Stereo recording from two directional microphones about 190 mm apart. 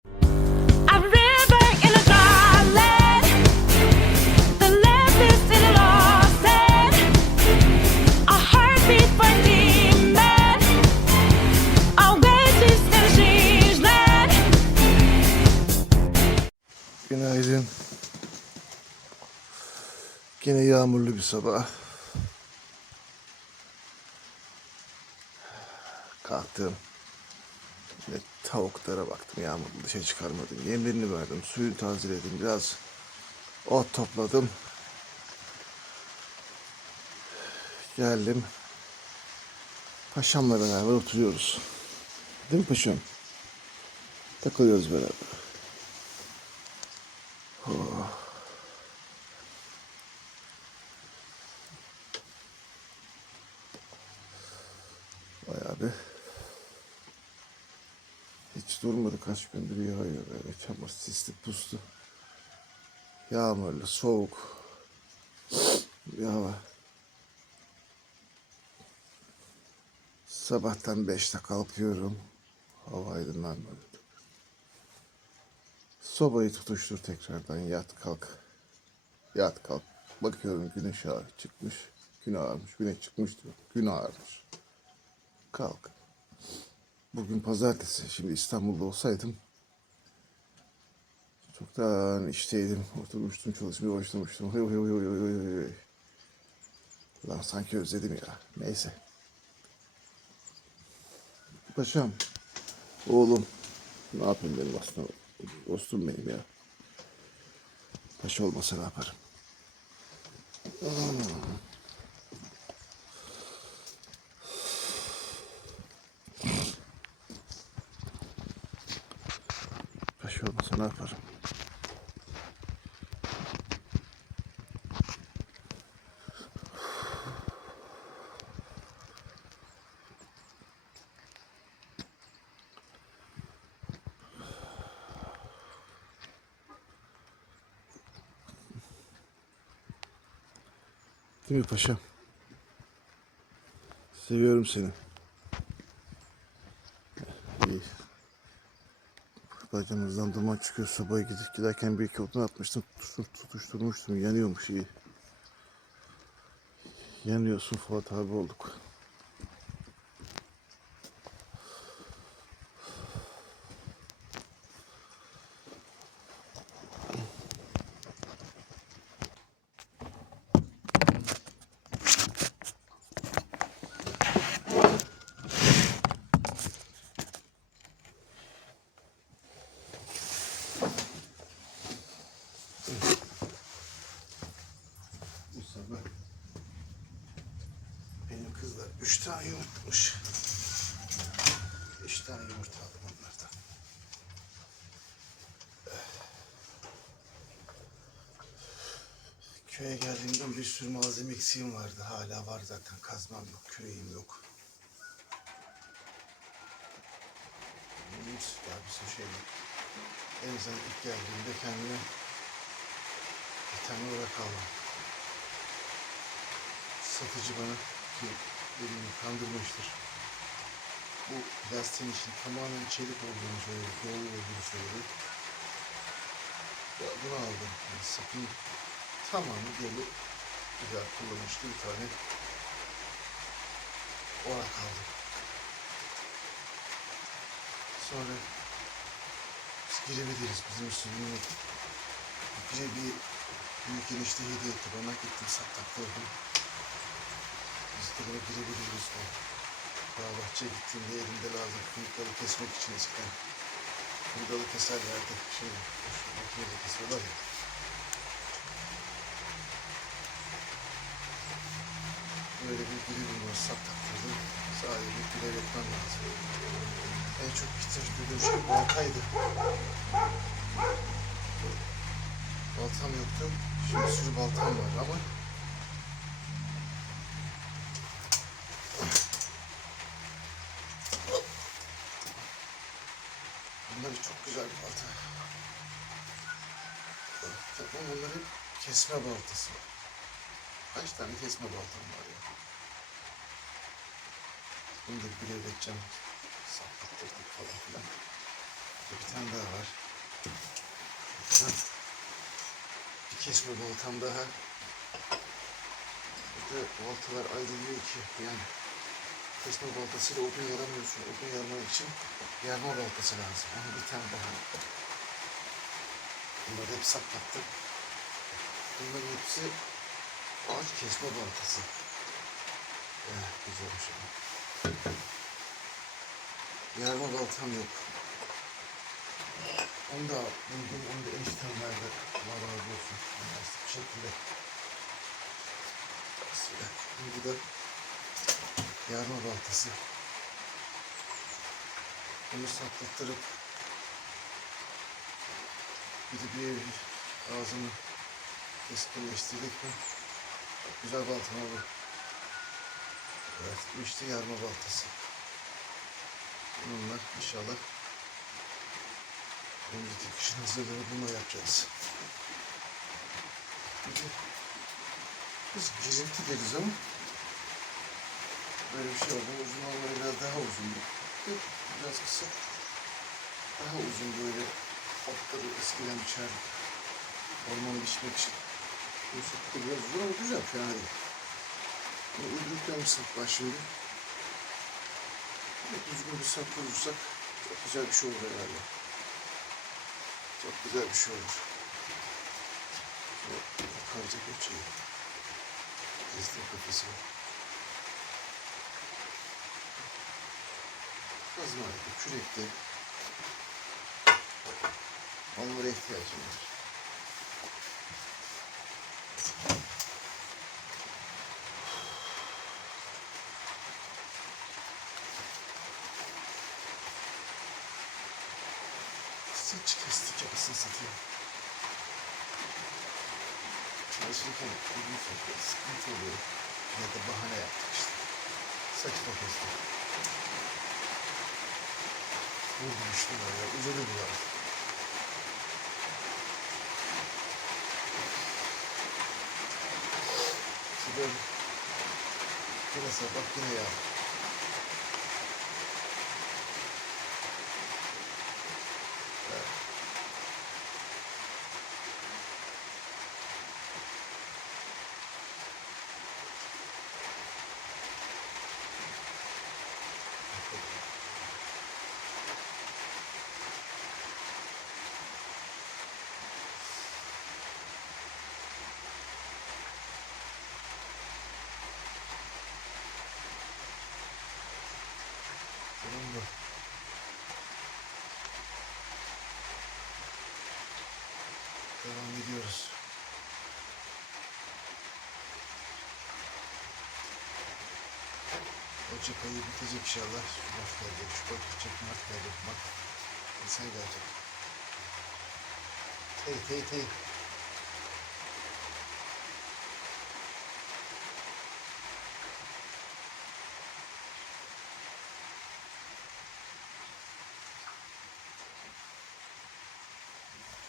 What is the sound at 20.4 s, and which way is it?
Speech, 10° right (ahead or behind).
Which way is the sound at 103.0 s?
25° right (ahead or behind).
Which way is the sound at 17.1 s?
5° right (ahead or behind).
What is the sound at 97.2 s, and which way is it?
Speech, 20° right (ahead or behind).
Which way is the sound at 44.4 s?
35° right (ahead or behind).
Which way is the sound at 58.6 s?
20° right (ahead or behind).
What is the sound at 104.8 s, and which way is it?
Speech, 25° right (ahead or behind).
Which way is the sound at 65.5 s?
25° right (ahead or behind).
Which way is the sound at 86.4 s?
25° right (ahead or behind).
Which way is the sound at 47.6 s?
15° right (ahead or behind).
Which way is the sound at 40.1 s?
15° right (ahead or behind).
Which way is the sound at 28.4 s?
10° right (ahead or behind).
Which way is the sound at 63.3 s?
20° right (ahead or behind).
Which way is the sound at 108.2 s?
35° right (ahead or behind).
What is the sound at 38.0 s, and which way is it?
Speech, 10° right (ahead or behind).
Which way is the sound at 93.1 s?
20° right (ahead or behind).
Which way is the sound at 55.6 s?
20° right (ahead or behind).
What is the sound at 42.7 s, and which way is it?
Speech, 35° right (ahead or behind).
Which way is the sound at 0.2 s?
Centre (ahead or behind).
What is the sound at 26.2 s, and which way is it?
Speech, 5° right (ahead or behind).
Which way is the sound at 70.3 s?
20° right (ahead or behind).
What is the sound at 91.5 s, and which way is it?
Speech, 20° right (ahead or behind).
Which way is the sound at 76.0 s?
20° right (ahead or behind).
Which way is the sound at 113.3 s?
30° right (ahead or behind).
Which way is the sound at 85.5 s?
20° right (ahead or behind).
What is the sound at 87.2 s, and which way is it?
Speech, 20° right (ahead or behind).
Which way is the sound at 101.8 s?
15° right (ahead or behind).